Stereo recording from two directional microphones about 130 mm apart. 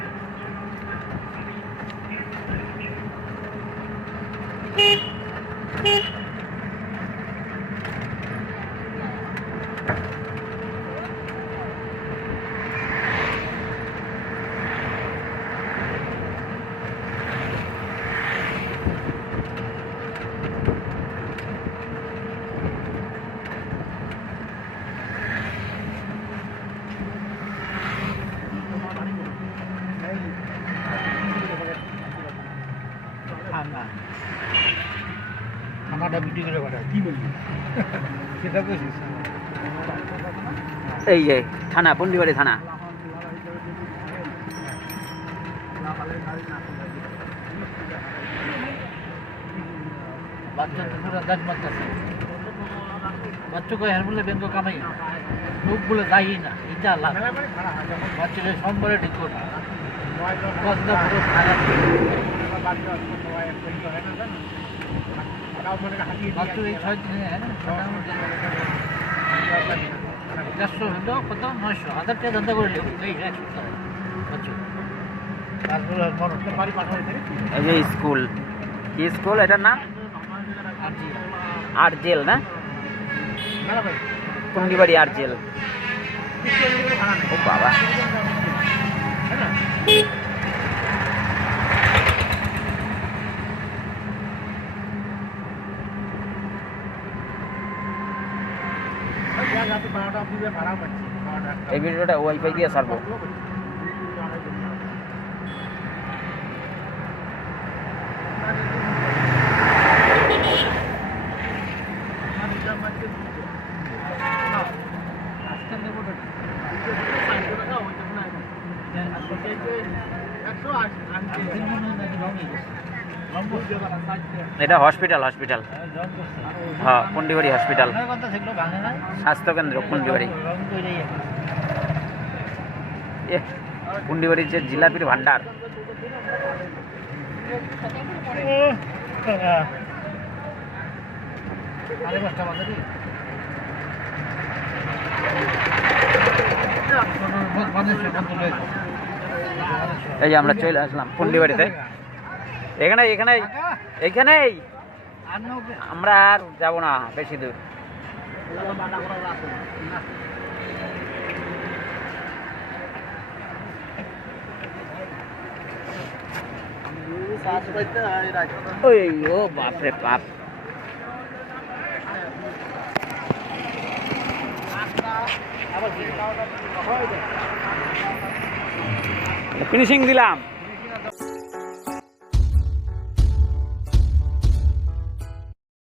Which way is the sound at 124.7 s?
10° left (ahead or behind).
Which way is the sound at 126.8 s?
15° left (ahead or behind).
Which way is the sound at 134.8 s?
25° left (ahead or behind).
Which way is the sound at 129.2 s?
20° left (ahead or behind).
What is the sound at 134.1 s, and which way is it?
Speech, 10° left (ahead or behind).